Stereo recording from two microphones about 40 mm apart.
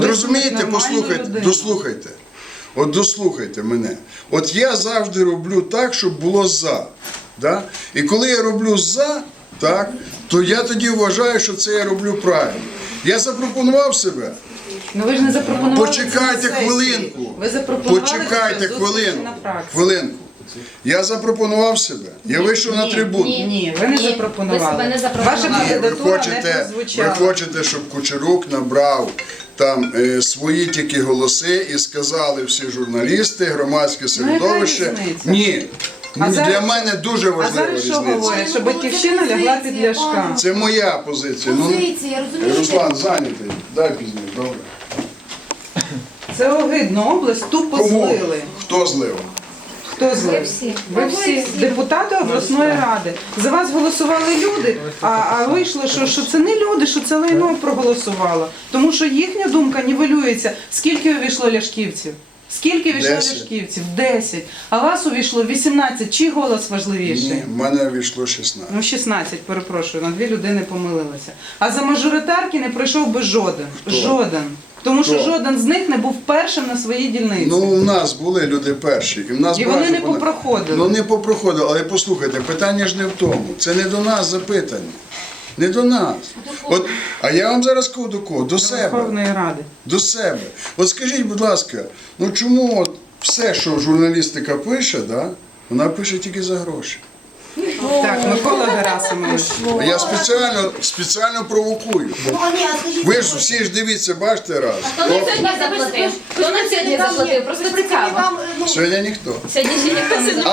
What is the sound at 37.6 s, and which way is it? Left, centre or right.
Speech, right.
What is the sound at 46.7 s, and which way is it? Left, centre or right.
Speech, right.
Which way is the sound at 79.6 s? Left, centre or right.
Right.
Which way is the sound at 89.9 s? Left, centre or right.
Centre.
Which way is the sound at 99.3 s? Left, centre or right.
Left.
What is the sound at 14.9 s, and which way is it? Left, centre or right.
A man's voice, right.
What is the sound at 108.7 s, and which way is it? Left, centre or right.
Speech, centre.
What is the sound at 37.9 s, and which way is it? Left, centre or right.
Speech, centre.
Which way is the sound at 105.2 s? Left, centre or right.
Right.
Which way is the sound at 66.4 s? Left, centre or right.
Right.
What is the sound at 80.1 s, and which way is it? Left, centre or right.
Speech, right.